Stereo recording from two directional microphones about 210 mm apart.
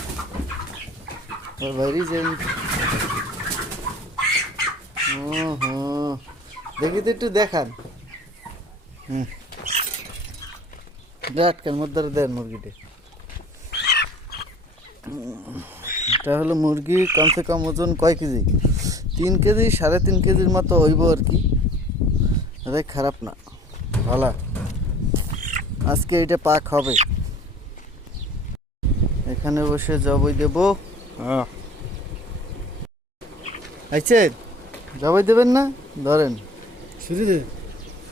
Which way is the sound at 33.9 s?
40° right (ahead or behind).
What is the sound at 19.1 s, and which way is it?
Speech, 15° right (ahead or behind).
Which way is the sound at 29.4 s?
10° right (ahead or behind).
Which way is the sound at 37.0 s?
40° right (ahead or behind).